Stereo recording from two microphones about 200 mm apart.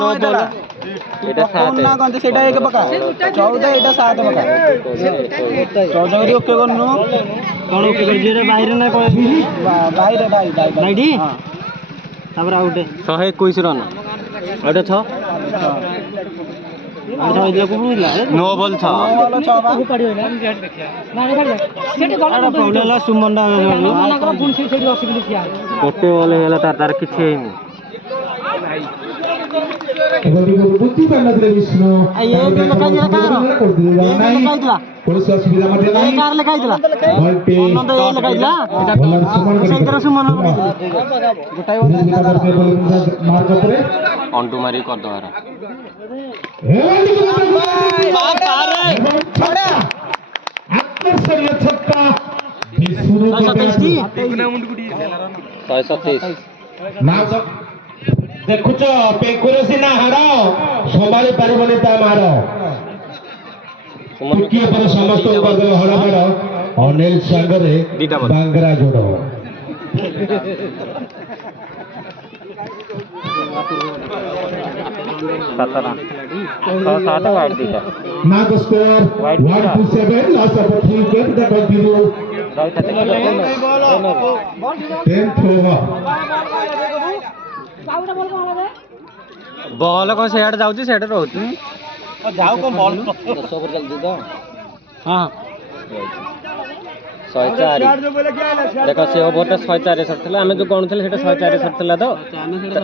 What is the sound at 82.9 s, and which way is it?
A man's voice, 40° left (ahead or behind).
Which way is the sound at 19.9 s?
45° left (ahead or behind).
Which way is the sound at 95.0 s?
30° right (ahead or behind).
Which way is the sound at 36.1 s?
20° right (ahead or behind).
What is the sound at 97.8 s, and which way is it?
A man's voice, 50° left (ahead or behind).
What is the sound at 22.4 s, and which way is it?
A man's voice, 35° right (ahead or behind).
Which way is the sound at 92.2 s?
35° right (ahead or behind).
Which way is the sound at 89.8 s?
15° left (ahead or behind).